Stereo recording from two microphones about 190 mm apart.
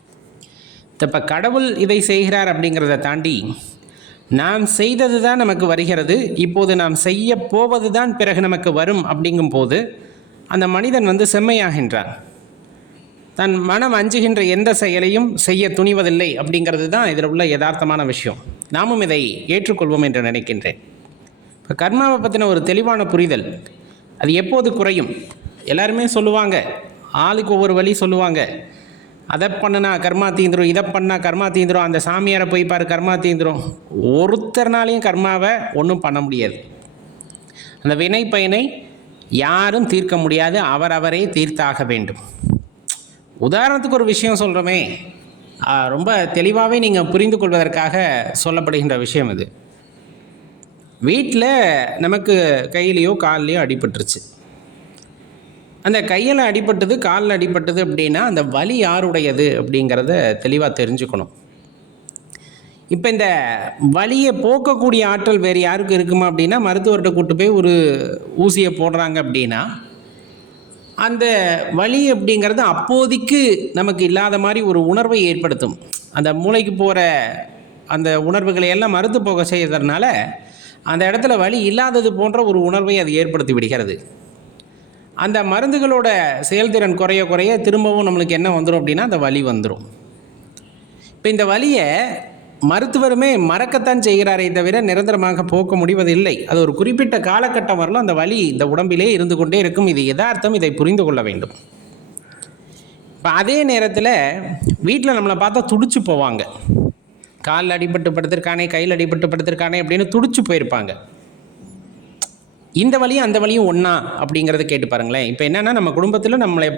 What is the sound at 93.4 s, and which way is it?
A man's voice, 60° right (ahead or behind).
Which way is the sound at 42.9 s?
65° right (ahead or behind).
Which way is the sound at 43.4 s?
70° right (ahead or behind).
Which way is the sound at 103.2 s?
60° right (ahead or behind).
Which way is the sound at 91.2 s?
60° right (ahead or behind).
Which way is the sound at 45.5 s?
45° right (ahead or behind).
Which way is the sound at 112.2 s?
50° right (ahead or behind).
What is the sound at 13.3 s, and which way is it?
Speech, 60° right (ahead or behind).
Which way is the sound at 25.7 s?
45° right (ahead or behind).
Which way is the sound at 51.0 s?
65° right (ahead or behind).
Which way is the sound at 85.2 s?
55° right (ahead or behind).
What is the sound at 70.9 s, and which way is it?
A man's voice, 50° right (ahead or behind).